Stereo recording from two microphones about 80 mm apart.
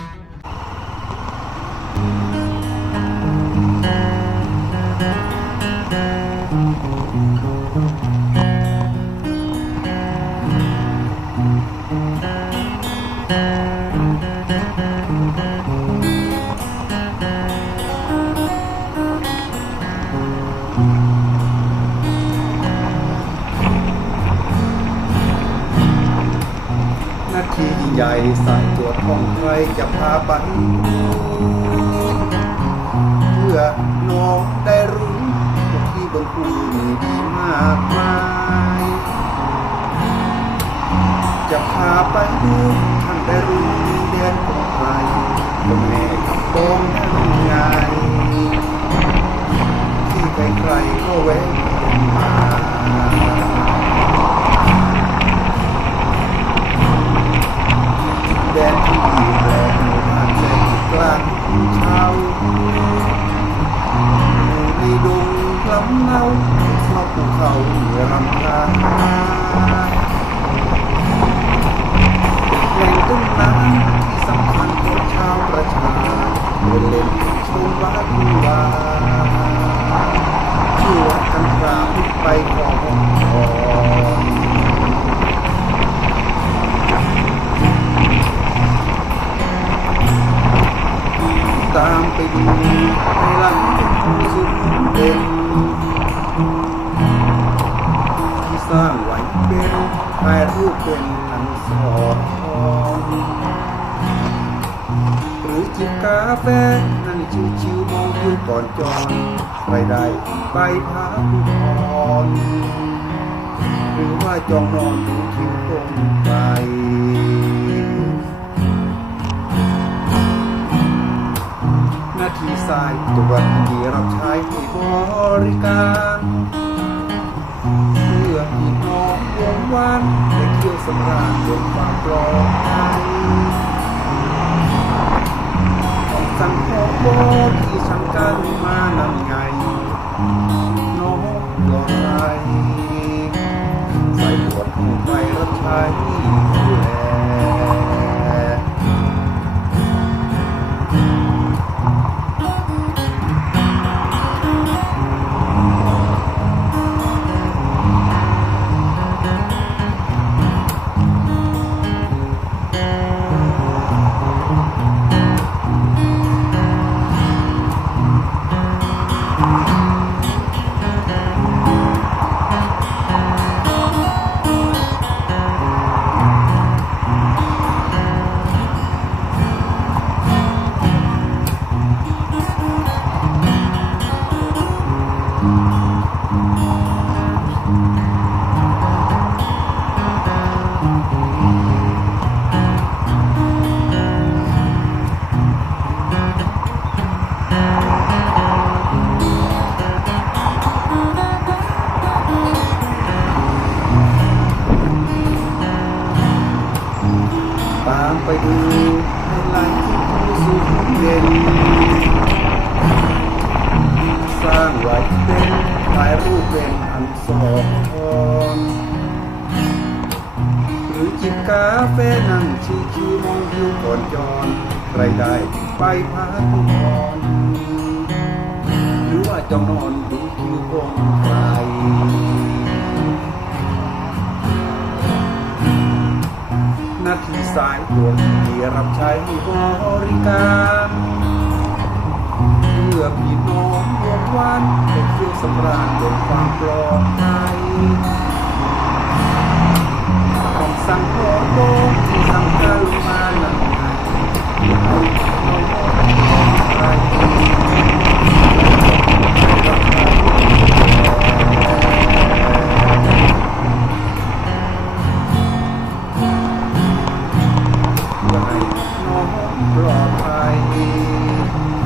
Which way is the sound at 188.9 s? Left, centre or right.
Centre.